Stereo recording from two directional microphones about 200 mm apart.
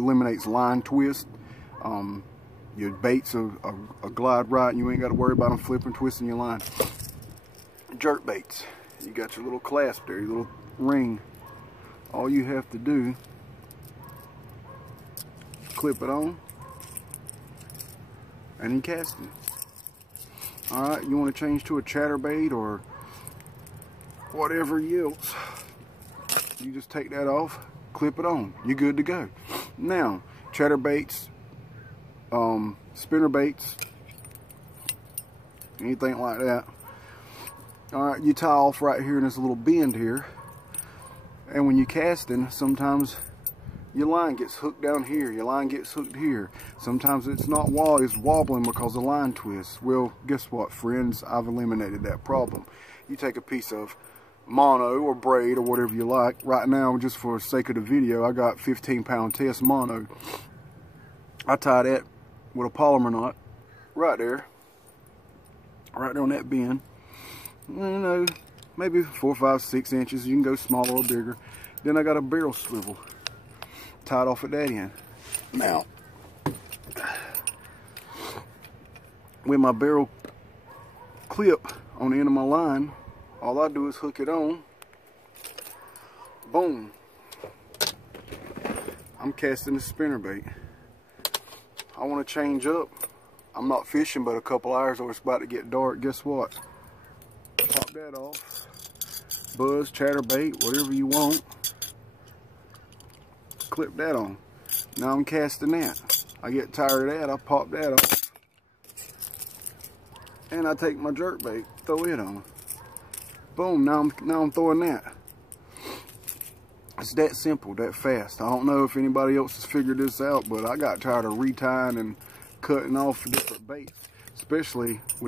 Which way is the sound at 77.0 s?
Centre (ahead or behind).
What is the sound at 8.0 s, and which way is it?
Speech, 5° left (ahead or behind).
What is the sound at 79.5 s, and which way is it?
Speech, centre (ahead or behind).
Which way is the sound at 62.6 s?
5° left (ahead or behind).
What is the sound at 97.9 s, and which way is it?
Speech, 10° left (ahead or behind).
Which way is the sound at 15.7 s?
Centre (ahead or behind).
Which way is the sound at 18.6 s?
Centre (ahead or behind).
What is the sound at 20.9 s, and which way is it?
Speech, centre (ahead or behind).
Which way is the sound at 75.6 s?
30° left (ahead or behind).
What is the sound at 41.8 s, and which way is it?
Speech, 5° left (ahead or behind).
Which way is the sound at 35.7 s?
Centre (ahead or behind).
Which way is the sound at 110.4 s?
10° left (ahead or behind).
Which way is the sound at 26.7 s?
5° left (ahead or behind).